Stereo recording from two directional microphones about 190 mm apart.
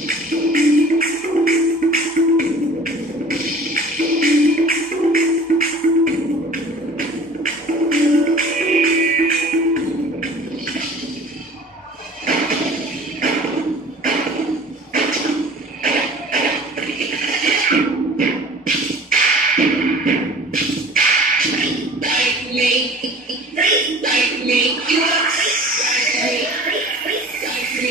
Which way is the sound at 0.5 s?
50° right (ahead or behind).